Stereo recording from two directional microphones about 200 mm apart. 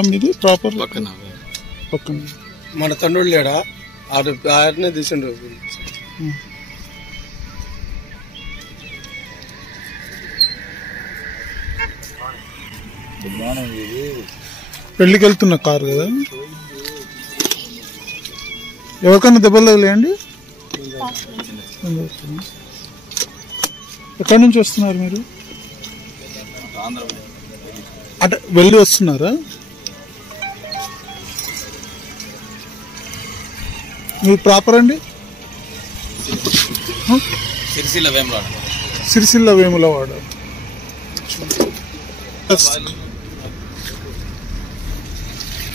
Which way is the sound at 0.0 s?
35° left (ahead or behind).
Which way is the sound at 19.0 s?
20° left (ahead or behind).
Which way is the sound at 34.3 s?
30° left (ahead or behind).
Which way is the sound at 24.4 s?
40° left (ahead or behind).